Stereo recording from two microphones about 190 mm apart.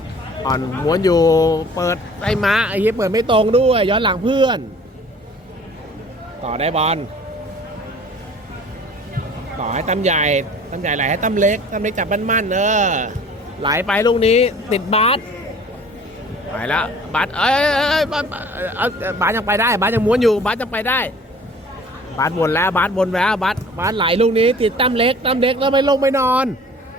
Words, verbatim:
อ่อนม้วนอยู่เปิดไอ้ม้าไอ้เหี้ยเปิดไม่ตรงด้วยย้อนหลังเพื่อนต่อได้บอลต่อให้ตั้มใหญ่ตั้มใหญ่ไหลให้ตั้มเล็กตั้มเล็กจับมั่นๆเออไหลไปลูกนี้ติดบาสไปแล้วบาสเอ้ยบาสบาสยังไปได้บาสยังม้วนอยู่บาสยังไปได้บาสวนแล้วบาสวนแล้วบาสบาสไหลลูกนี้ติดตั้มเล็กตั้มเล็กแล้วไม่ลงไม่นอน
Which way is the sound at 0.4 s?
20° left (ahead or behind).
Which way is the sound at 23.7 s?
20° right (ahead or behind).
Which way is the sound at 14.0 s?
30° left (ahead or behind).